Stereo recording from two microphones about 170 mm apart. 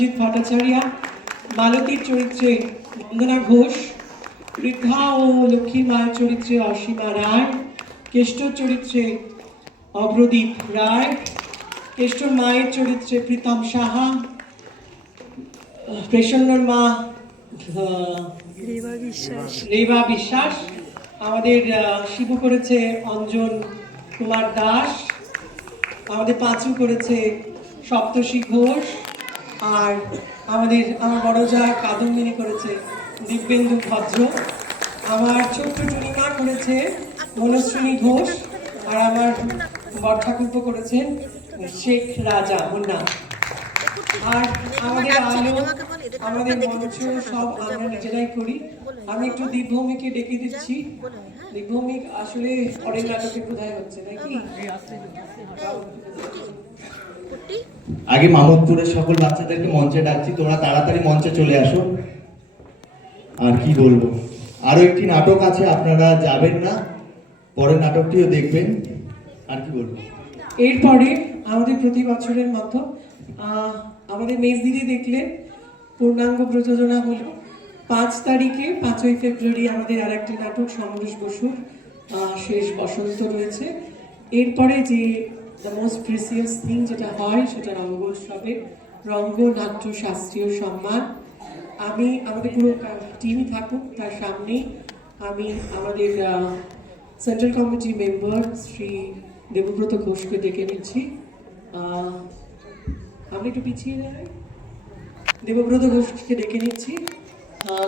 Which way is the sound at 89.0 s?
55° right (ahead or behind).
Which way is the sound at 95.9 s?
55° right (ahead or behind).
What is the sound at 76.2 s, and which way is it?
A woman's voice, 55° right (ahead or behind).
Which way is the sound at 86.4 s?
50° right (ahead or behind).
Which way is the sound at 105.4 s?
50° right (ahead or behind).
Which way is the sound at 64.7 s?
55° right (ahead or behind).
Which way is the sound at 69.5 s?
55° right (ahead or behind).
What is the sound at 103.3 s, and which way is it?
Speech, 55° right (ahead or behind).